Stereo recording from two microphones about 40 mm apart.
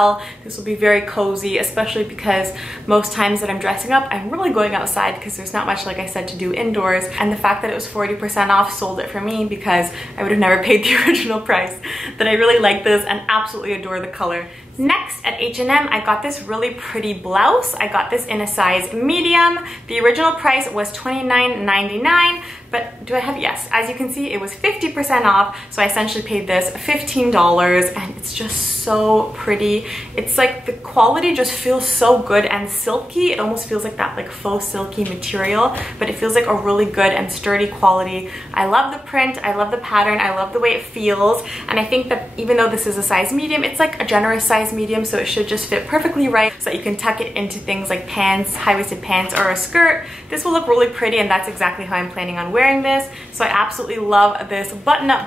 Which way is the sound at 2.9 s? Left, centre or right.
Centre.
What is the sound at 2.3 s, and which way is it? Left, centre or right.
A woman's voice, centre.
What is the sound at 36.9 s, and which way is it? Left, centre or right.
A woman's voice, centre.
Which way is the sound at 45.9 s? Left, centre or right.
Centre.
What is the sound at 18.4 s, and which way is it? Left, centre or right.
A woman's voice, centre.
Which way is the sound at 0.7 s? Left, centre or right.
Centre.